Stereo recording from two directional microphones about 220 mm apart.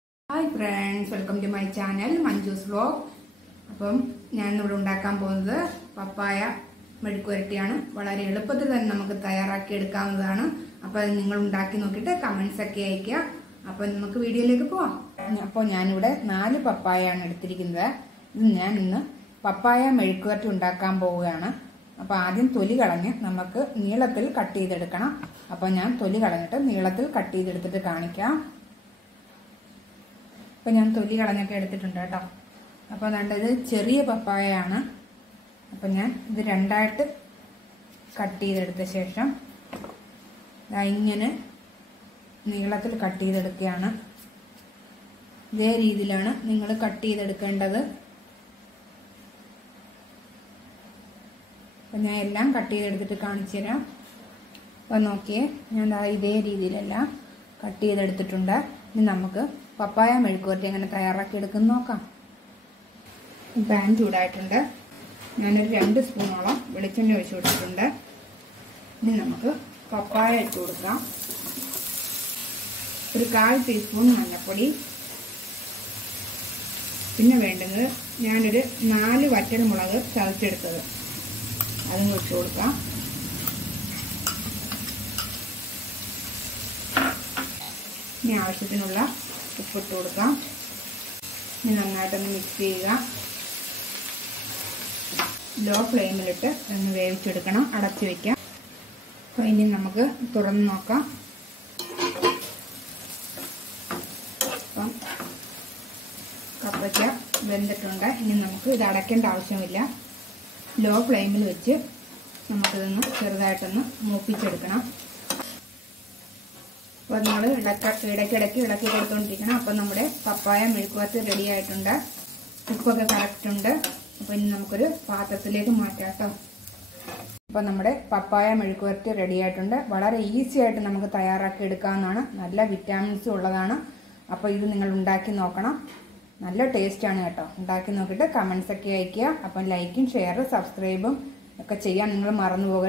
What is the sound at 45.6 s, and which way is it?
A woman's voice, 15° left (ahead or behind).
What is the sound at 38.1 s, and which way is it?
A woman's voice, 15° left (ahead or behind).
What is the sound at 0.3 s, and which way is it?
A woman's voice, centre (ahead or behind).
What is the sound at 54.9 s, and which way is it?
A woman's voice, 15° left (ahead or behind).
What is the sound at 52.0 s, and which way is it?
A woman's voice, 15° left (ahead or behind).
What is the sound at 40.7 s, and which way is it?
A woman's voice, 15° left (ahead or behind).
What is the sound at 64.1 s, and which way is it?
A woman's voice, 30° right (ahead or behind).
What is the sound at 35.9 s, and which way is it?
A woman's voice, 15° left (ahead or behind).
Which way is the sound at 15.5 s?
15° left (ahead or behind).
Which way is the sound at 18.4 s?
15° left (ahead or behind).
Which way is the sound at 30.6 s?
15° left (ahead or behind).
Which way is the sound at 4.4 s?
Centre (ahead or behind).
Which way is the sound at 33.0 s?
15° left (ahead or behind).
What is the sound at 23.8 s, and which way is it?
A woman's voice, 15° left (ahead or behind).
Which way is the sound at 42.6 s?
15° left (ahead or behind).